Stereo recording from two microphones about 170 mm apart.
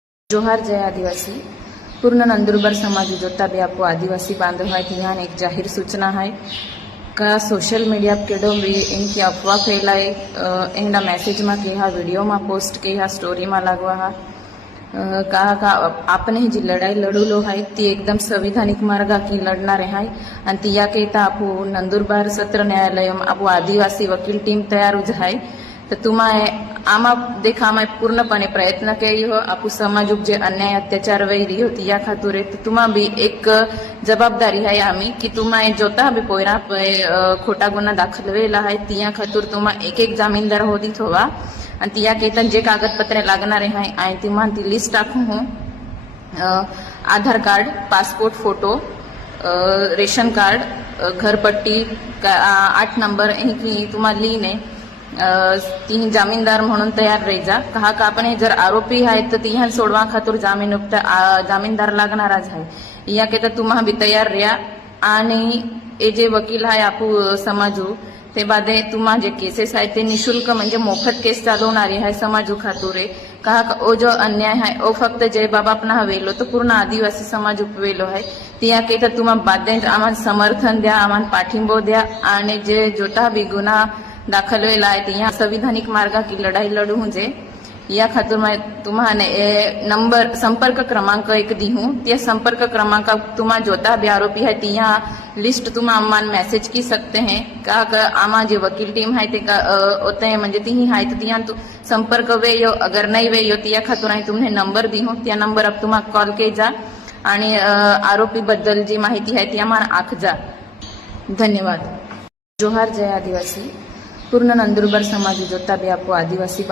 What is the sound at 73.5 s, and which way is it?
A woman's voice, 15° right (ahead or behind).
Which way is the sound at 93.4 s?
15° right (ahead or behind).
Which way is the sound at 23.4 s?
15° right (ahead or behind).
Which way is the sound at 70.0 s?
15° right (ahead or behind).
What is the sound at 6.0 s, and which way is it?
A woman's voice, 15° right (ahead or behind).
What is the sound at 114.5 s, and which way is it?
A woman's voice, 20° right (ahead or behind).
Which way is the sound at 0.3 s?
15° right (ahead or behind).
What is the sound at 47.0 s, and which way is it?
Music, 15° right (ahead or behind).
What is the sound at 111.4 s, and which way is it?
A woman's voice, 15° right (ahead or behind).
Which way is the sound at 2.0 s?
20° right (ahead or behind).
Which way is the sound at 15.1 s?
15° right (ahead or behind).